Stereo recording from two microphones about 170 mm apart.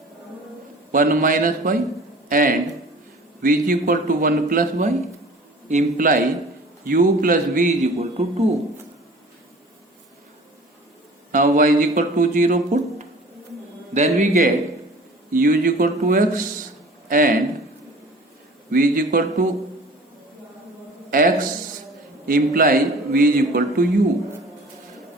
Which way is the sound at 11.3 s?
50° right (ahead or behind).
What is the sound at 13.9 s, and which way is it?
A man's voice, 45° right (ahead or behind).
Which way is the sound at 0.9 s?
55° right (ahead or behind).